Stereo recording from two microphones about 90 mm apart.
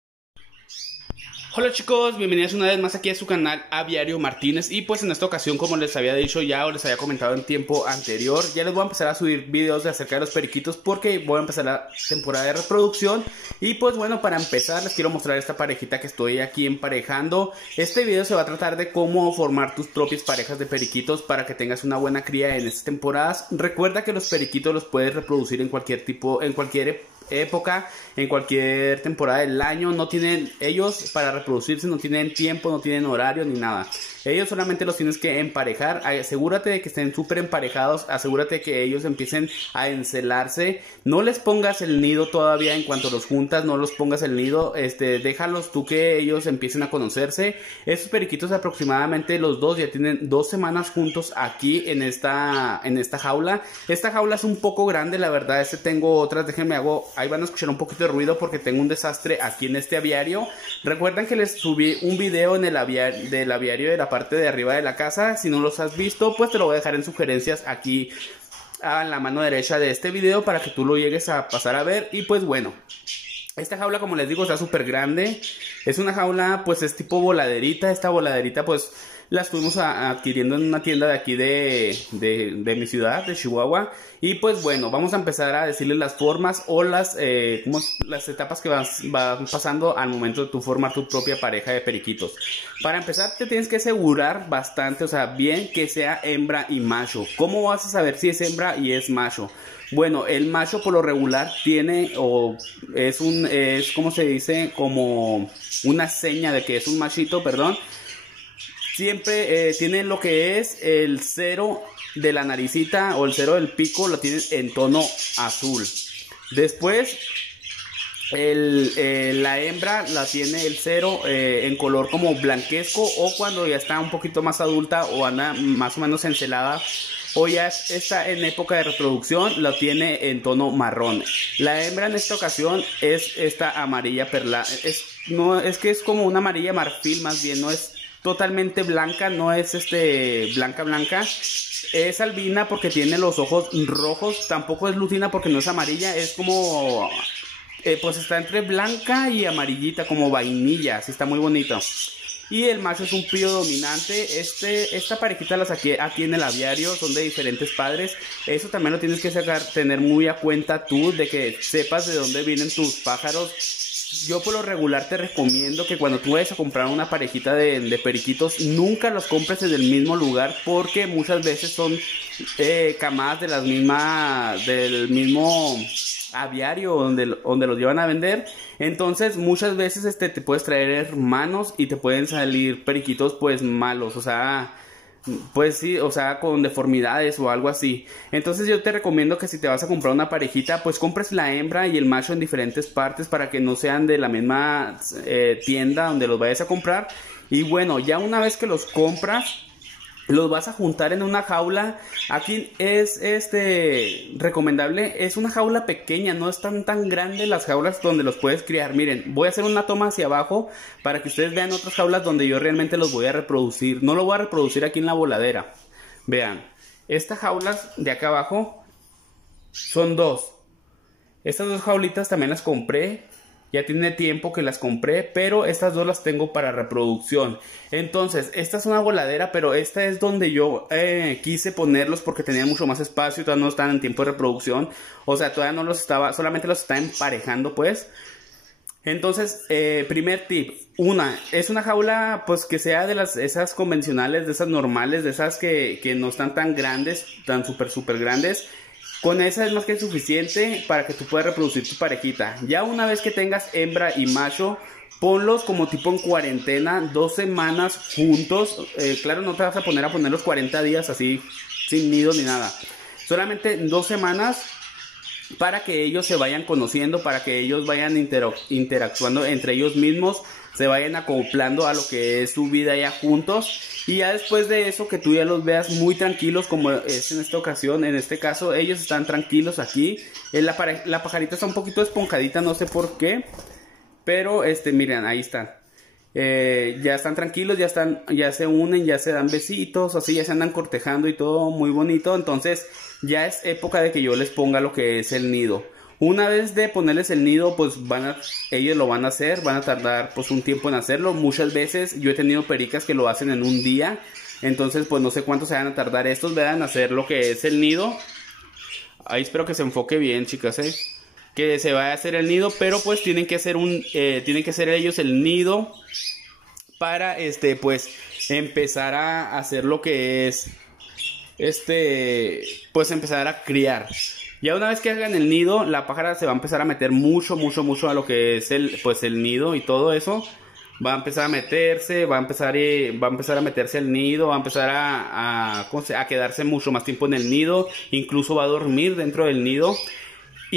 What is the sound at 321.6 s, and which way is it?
Speech, 40° right (ahead or behind).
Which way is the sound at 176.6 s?
30° left (ahead or behind).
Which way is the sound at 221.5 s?
30° left (ahead or behind).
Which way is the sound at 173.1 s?
20° left (ahead or behind).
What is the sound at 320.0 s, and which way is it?
Speech, 20° right (ahead or behind).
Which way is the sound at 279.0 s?
25° left (ahead or behind).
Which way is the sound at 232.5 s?
30° left (ahead or behind).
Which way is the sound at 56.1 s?
30° left (ahead or behind).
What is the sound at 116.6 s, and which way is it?
Speech, 30° left (ahead or behind).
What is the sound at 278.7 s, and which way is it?
Speech, 35° left (ahead or behind).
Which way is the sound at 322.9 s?
15° right (ahead or behind).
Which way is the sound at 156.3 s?
20° left (ahead or behind).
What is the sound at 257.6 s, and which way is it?
Speech, 15° left (ahead or behind).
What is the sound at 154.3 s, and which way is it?
Speech, 25° left (ahead or behind).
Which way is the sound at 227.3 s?
40° left (ahead or behind).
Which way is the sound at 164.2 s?
20° left (ahead or behind).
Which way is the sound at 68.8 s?
30° left (ahead or behind).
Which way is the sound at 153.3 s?
15° left (ahead or behind).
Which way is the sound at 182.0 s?
25° left (ahead or behind).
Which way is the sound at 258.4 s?
30° left (ahead or behind).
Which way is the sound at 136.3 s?
30° left (ahead or behind).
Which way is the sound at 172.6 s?
30° left (ahead or behind).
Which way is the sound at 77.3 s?
35° left (ahead or behind).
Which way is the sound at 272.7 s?
30° left (ahead or behind).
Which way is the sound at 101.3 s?
35° left (ahead or behind).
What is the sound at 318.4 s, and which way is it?
Speech, 25° right (ahead or behind).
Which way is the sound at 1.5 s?
10° left (ahead or behind).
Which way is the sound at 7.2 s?
30° left (ahead or behind).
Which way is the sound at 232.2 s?
15° left (ahead or behind).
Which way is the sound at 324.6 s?
5° left (ahead or behind).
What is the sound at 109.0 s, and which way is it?
Speech, 30° left (ahead or behind).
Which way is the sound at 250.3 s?
30° left (ahead or behind).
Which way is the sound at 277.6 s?
10° left (ahead or behind).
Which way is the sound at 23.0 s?
35° left (ahead or behind).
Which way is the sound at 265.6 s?
35° left (ahead or behind).